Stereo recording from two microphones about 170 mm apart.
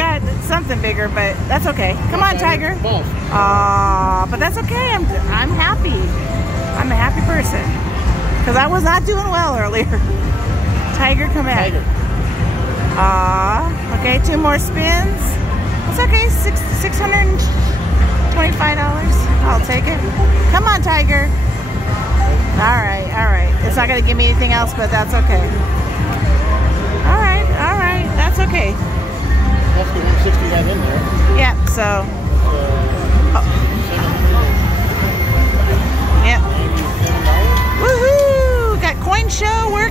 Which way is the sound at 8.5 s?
20° right (ahead or behind).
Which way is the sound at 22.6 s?
20° right (ahead or behind).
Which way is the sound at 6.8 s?
10° right (ahead or behind).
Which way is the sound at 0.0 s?
15° right (ahead or behind).